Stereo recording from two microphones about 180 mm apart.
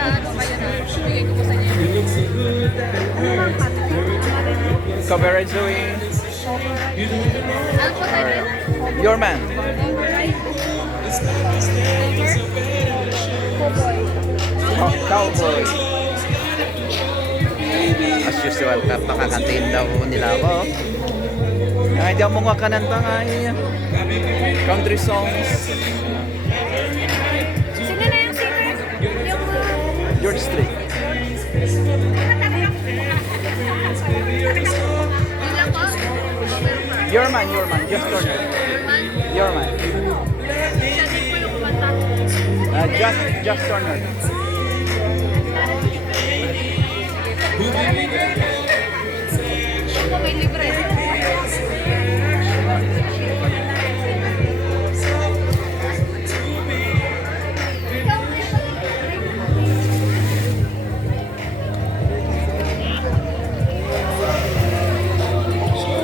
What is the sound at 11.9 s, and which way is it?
Music, 40° right (ahead or behind).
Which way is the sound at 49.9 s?
30° right (ahead or behind).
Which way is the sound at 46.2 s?
40° right (ahead or behind).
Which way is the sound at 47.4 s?
70° right (ahead or behind).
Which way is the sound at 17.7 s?
65° right (ahead or behind).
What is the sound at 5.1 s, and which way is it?
Speech, 5° right (ahead or behind).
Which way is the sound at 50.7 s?
15° right (ahead or behind).